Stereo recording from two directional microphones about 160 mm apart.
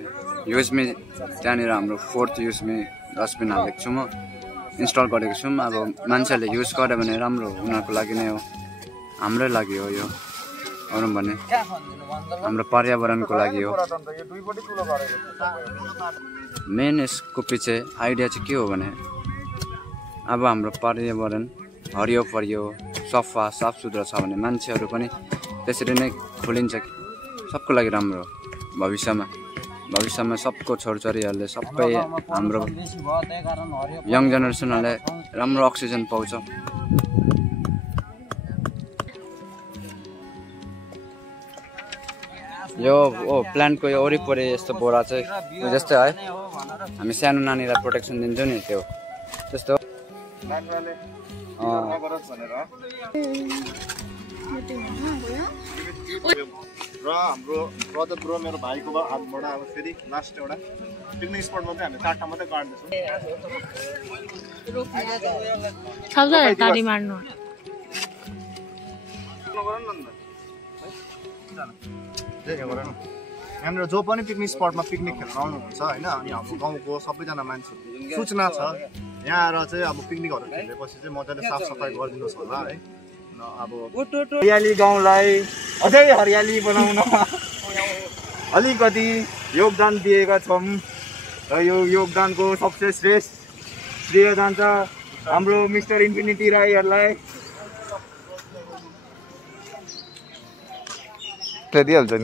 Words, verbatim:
USB त्यहाँनिर हाम्रो fourth USB dustbin हालेको छु म इन्स्टल गरेको छु अब मान्छेले युज गर्यो भने राम्रो उनीहरूको लागि नै हो हाम्रै लागि हो यो अरू भने हाम्रो पर्यावरणको लागि हो मेन यसको पछि आइडिया चाहिँ के हो भने अब हाम्रो पर्यावरण हरियो परियो सफा साफ सुथरा छ भने मान्छेहरू पनि त्यसरी नै खोलिन्छ सबको लागि राम्रो भविष्यमा भविष्यमा सबको छोरछोरीहरूले सबै हाम्रो यङ जेनेरेसनहरूले राम्रो अक्सिजन पाउँछ यो ओ प्लान्टको यो वरिपरि यस्तो बोरा चाहिँ जस्तै है हामी सानो नानीलाई प्रोटेक्सन दिन्छौँ नि त्यो त्यस्तो र हाम्रो ब्रदर ब्रो मेरो भाइको हातबाट अब फेरि लास्ट एउटा पिकनिक स्पटमा चाहिँ हामी चारटा मात्रै गाड्दैछौँ सबैले ताली मार्नु यहाँनिर जो पनि पिकनिक स्पटमा पिकनिक खेल्न आउनुहुन्छ होइन अनि हाम्रो गाउँको सबैजना मान्छे सूचना छ यहाँ आएर चाहिँ अब पिकनिकहरू खेलेपछि चाहिँ मजाले साफसफाइ गरिदिनुहोस् होला है अब हरियाली गाउँलाई अझै हरियाली बनाउन अलिकति योगदान दिएका छौँ र यो योगदानको सबसे श्रेष्ठ श्रेय जान्छ हाम्रो मिस्टर इन्फिनिटी राईहरूलाई दिइहाल्छ नि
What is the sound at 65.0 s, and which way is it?
Speech, 40° right (ahead or behind).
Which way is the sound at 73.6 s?
15° right (ahead or behind).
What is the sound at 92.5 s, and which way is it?
Speech, 10° right (ahead or behind).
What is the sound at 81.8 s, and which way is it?
Speech, 15° right (ahead or behind).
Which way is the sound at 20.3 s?
5° right (ahead or behind).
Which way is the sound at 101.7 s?
15° right (ahead or behind).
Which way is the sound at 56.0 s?
90° right.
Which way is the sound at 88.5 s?
25° right (ahead or behind).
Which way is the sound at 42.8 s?
5° right (ahead or behind).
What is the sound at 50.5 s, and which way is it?
Speech, 55° right (ahead or behind).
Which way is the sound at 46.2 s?
5° left (ahead or behind).